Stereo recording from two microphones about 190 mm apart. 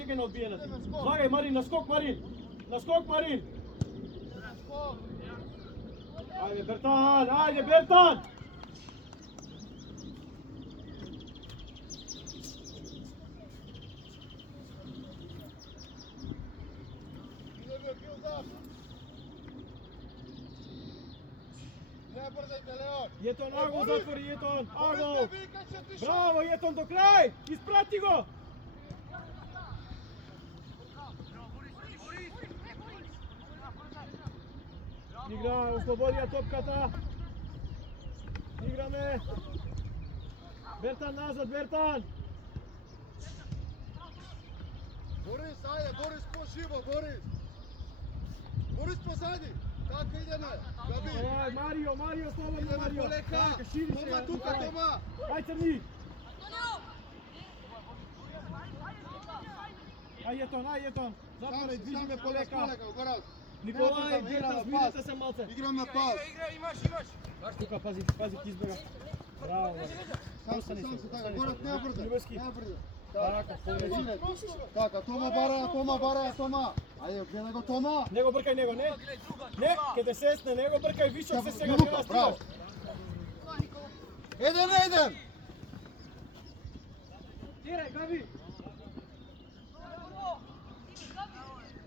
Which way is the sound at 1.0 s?
40° right (ahead or behind).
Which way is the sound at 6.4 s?
40° right (ahead or behind).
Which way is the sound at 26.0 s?
50° right (ahead or behind).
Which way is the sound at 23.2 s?
50° right (ahead or behind).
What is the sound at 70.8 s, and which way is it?
Speech, 50° left (ahead or behind).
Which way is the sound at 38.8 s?
55° right (ahead or behind).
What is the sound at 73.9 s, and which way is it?
Speech, 40° left (ahead or behind).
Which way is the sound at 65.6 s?
35° left (ahead or behind).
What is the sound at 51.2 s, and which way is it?
Speech, 60° right (ahead or behind).